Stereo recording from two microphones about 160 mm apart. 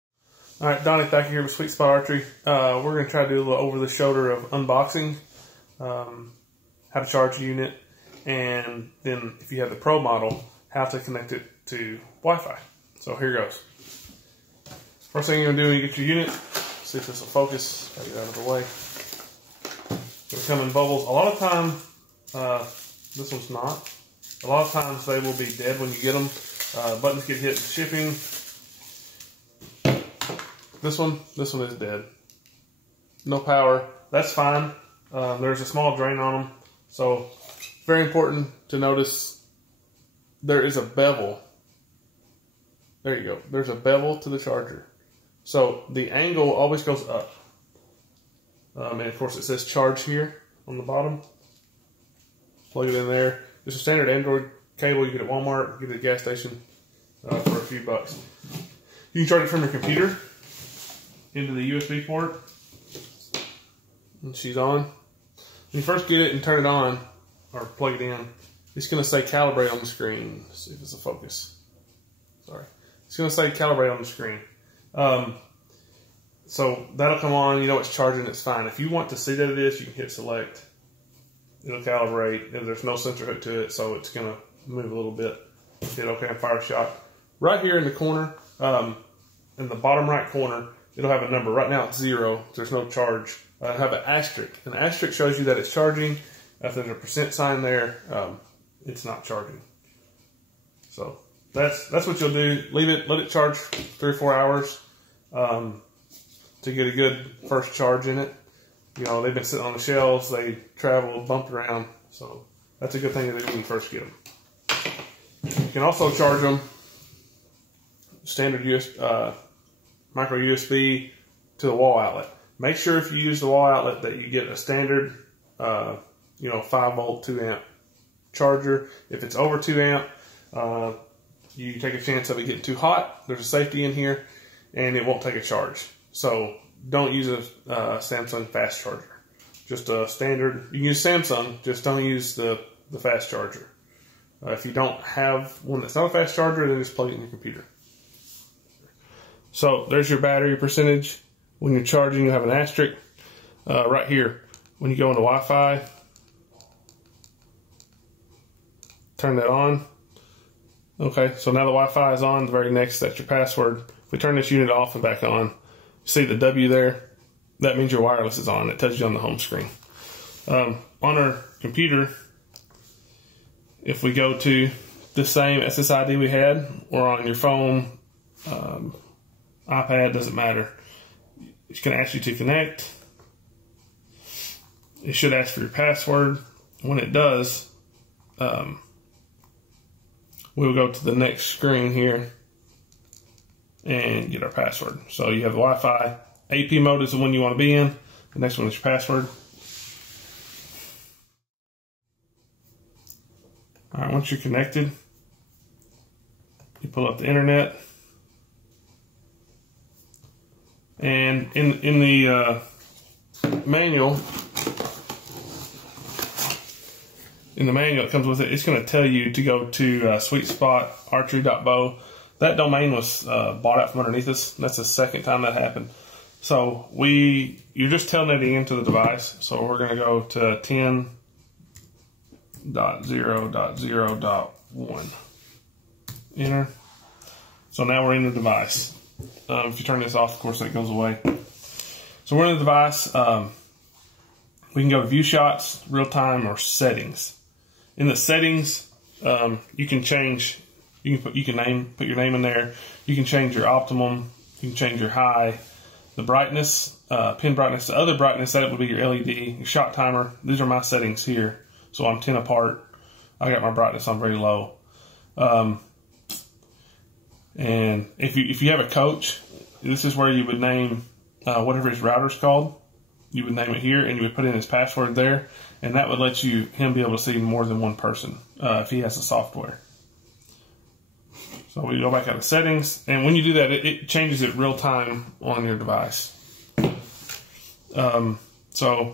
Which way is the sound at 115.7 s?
20° left (ahead or behind).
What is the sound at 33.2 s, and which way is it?
Speech, 25° left (ahead or behind).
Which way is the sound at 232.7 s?
45° left (ahead or behind).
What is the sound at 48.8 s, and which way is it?
Speech, 25° left (ahead or behind).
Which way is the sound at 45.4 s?
25° left (ahead or behind).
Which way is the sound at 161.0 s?
40° left (ahead or behind).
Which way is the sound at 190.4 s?
55° left (ahead or behind).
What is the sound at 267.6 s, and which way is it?
Speech, 45° left (ahead or behind).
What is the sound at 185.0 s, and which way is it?
Speech, 50° left (ahead or behind).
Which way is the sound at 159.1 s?
50° left (ahead or behind).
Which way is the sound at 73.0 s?
25° left (ahead or behind).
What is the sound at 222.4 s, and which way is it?
Speech, 45° left (ahead or behind).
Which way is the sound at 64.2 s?
25° left (ahead or behind).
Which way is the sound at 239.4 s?
40° left (ahead or behind).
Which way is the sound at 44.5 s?
25° left (ahead or behind).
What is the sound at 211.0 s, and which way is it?
Speech, 50° left (ahead or behind).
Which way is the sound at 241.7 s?
50° left (ahead or behind).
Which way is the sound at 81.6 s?
20° left (ahead or behind).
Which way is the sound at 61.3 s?
5° right (ahead or behind).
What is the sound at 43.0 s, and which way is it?
Speech, 25° left (ahead or behind).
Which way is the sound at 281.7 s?
45° left (ahead or behind).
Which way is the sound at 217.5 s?
60° left (ahead or behind).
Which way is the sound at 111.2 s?
20° left (ahead or behind).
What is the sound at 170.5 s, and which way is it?
Speech, 60° left (ahead or behind).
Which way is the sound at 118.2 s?
25° left (ahead or behind).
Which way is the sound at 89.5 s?
20° left (ahead or behind).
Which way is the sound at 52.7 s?
30° left (ahead or behind).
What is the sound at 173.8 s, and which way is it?
Speech, 50° left (ahead or behind).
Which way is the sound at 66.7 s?
25° left (ahead or behind).